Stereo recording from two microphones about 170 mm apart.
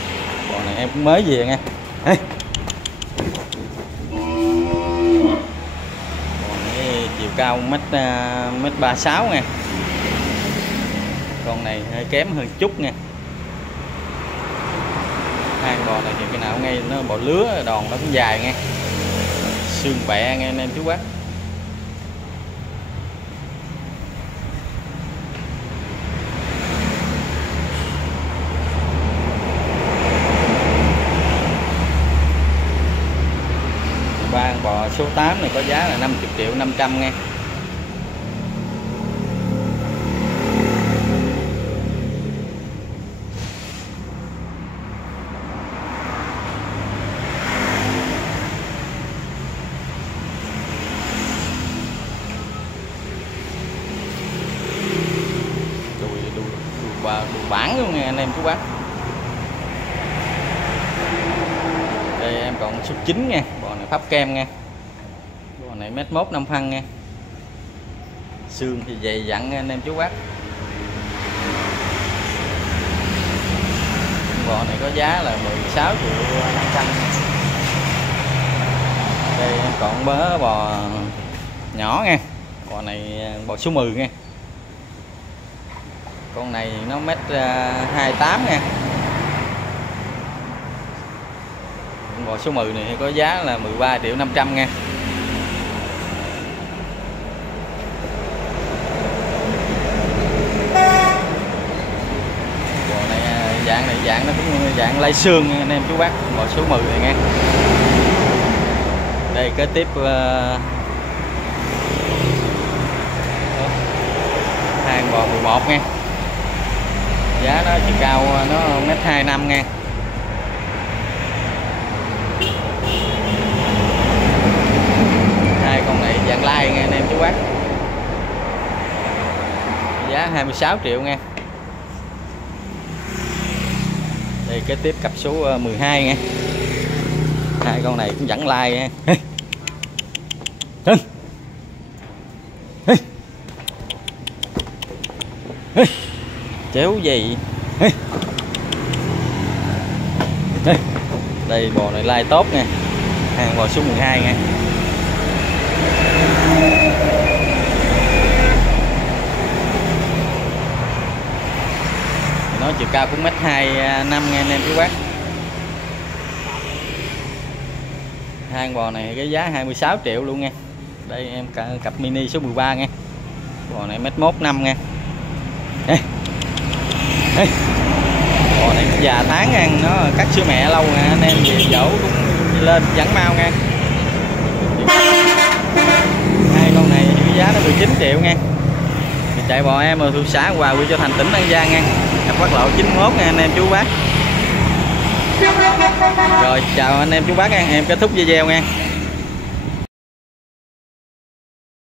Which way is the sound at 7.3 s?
5° right (ahead or behind).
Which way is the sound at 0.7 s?
Centre (ahead or behind).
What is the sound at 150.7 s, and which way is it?
Speech, 10° right (ahead or behind).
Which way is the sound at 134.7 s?
5° right (ahead or behind).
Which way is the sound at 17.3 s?
Centre (ahead or behind).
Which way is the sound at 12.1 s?
5° right (ahead or behind).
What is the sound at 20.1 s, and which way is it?
Speech, centre (ahead or behind).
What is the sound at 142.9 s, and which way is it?
Speech, 15° right (ahead or behind).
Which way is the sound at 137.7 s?
5° right (ahead or behind).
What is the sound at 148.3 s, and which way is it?
Tick-tock, 5° right (ahead or behind).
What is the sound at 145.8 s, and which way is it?
Speech, 10° right (ahead or behind).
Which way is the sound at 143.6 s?
10° right (ahead or behind).